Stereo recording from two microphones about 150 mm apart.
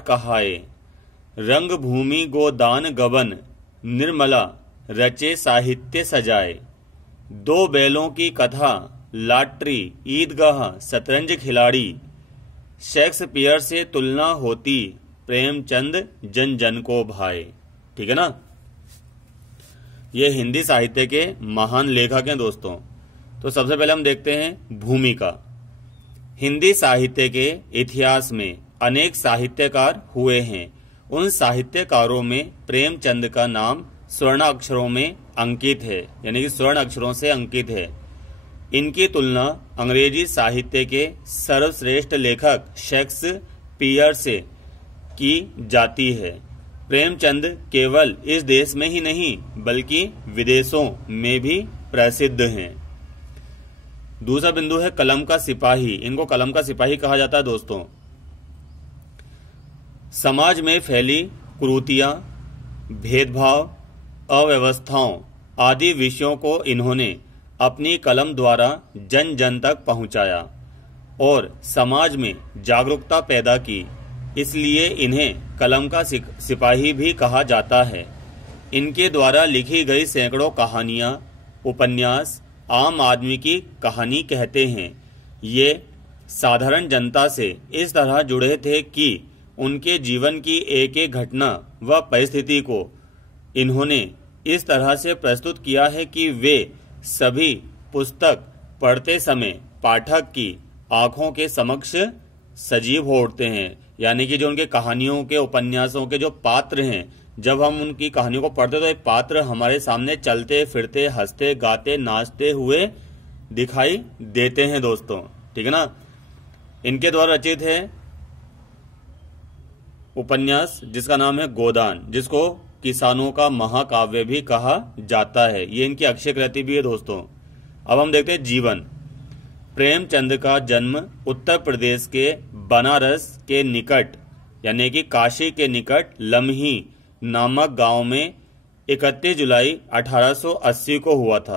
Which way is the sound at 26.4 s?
55° left (ahead or behind).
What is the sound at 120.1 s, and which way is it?
A man's voice, 45° left (ahead or behind).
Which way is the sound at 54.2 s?
55° left (ahead or behind).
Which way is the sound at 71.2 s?
55° left (ahead or behind).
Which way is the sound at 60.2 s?
55° left (ahead or behind).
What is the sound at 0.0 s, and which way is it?
A man's voice, 50° left (ahead or behind).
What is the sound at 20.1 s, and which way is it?
Speech, 50° left (ahead or behind).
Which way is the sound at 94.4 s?
55° left (ahead or behind).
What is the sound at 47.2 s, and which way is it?
Speech, 55° left (ahead or behind).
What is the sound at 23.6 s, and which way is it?
Speech, 60° left (ahead or behind).